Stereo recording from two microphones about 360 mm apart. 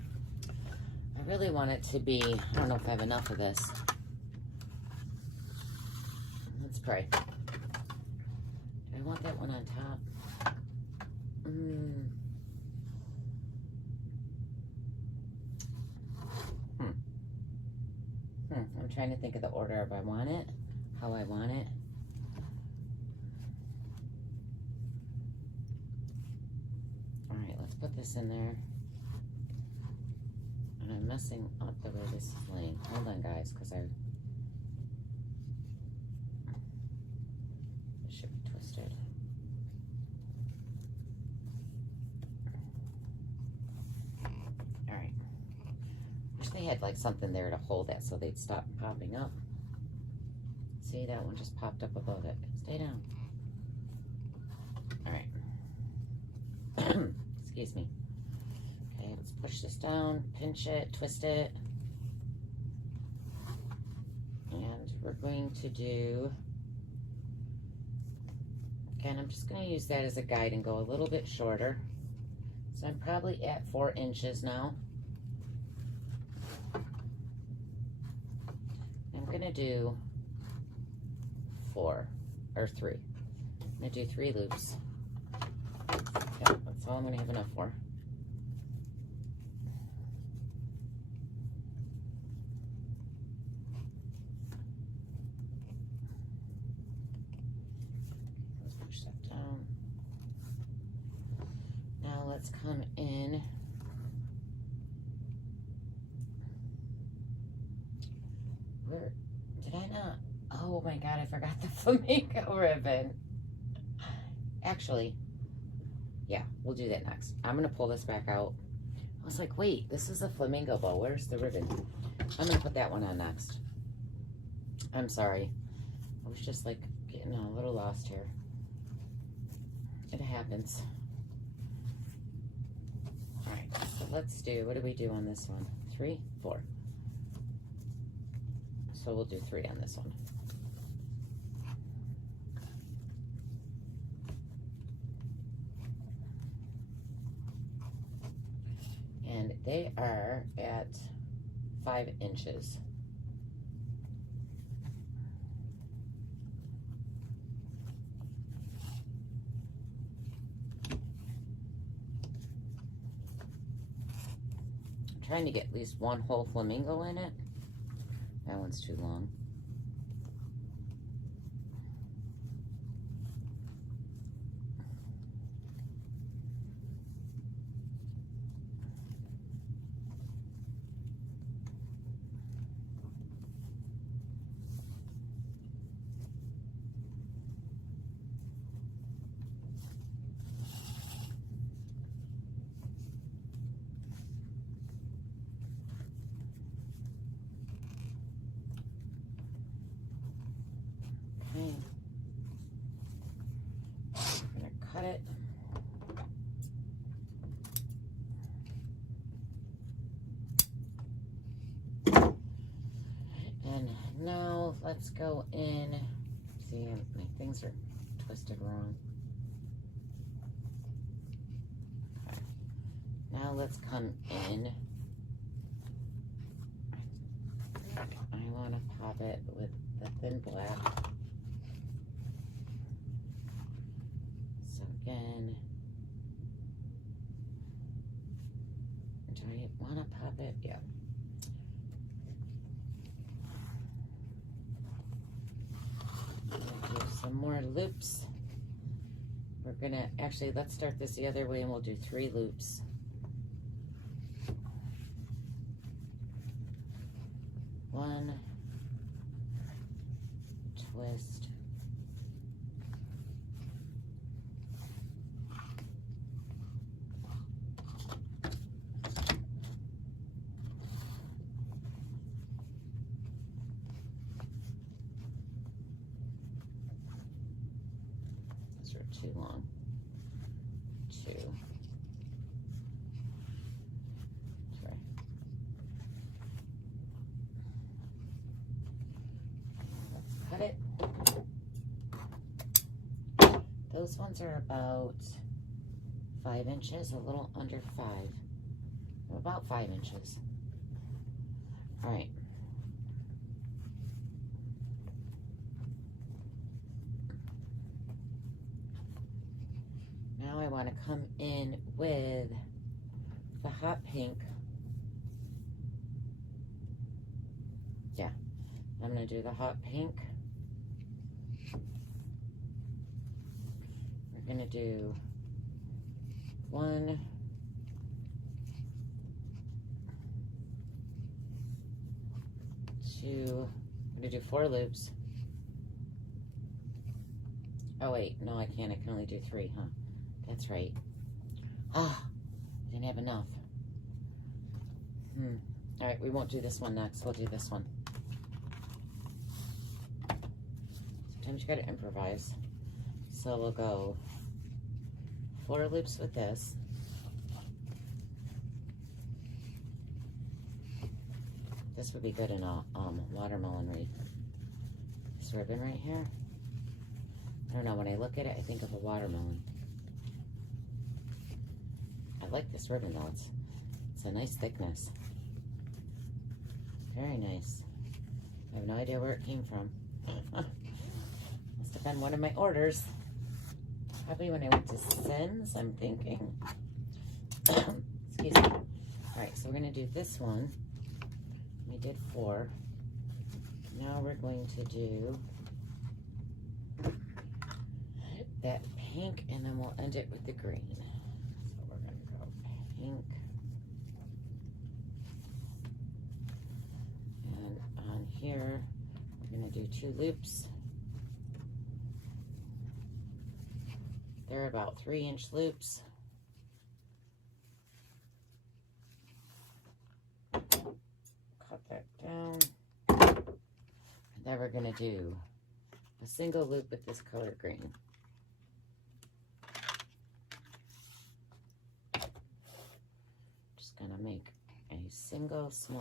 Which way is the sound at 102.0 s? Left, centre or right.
Centre.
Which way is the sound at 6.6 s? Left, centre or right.
Centre.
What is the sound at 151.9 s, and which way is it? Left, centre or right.
Speech, centre.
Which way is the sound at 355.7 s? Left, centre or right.
Centre.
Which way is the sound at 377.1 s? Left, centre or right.
Centre.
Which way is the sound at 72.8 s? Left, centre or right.
Centre.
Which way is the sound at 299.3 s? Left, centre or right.
Centre.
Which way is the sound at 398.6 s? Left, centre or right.
Centre.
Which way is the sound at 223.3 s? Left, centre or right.
Centre.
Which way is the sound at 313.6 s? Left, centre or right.
Centre.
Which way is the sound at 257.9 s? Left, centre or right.
Centre.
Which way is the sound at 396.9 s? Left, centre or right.
Centre.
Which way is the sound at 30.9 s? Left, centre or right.
Centre.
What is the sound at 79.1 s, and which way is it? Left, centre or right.
Speech, centre.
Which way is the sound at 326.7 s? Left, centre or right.
Centre.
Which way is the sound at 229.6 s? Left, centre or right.
Centre.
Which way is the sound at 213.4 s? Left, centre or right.
Centre.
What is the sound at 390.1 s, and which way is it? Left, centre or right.
Speech, centre.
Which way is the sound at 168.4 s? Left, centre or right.
Centre.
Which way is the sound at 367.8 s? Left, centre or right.
Centre.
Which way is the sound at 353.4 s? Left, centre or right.
Centre.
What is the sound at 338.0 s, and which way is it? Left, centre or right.
Speech, centre.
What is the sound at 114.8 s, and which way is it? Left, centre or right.
Speech, centre.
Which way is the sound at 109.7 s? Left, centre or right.
Centre.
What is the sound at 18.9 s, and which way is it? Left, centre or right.
Speech, centre.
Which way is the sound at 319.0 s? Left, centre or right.
Centre.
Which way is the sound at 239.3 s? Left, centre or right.
Centre.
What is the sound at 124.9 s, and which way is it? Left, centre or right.
Speech, centre.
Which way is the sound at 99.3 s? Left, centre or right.
Centre.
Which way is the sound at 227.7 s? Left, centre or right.
Centre.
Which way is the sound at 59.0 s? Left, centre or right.
Centre.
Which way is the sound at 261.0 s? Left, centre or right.
Centre.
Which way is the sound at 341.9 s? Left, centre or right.
Centre.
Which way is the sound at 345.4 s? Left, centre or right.
Centre.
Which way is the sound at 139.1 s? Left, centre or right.
Centre.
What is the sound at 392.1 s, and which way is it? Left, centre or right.
Speech, centre.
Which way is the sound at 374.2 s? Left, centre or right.
Centre.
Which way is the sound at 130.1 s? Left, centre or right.
Centre.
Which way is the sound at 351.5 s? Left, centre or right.
Centre.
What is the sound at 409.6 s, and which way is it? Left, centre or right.
Speech, centre.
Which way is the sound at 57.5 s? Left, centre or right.
Centre.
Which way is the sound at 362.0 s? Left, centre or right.
Centre.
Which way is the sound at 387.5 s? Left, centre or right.
Centre.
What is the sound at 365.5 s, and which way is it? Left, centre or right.
Speech, centre.